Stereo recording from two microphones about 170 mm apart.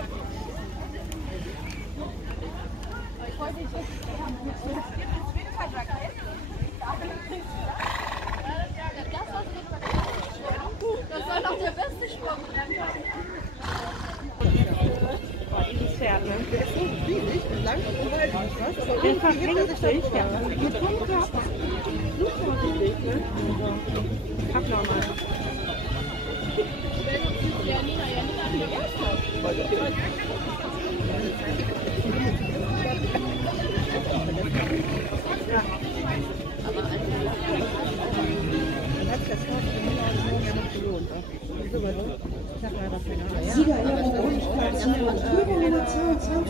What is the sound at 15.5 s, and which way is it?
Music, 50° left (ahead or behind).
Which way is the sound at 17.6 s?
60° left (ahead or behind).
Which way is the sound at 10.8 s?
30° left (ahead or behind).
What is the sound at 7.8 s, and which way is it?
Neigh, 5° left (ahead or behind).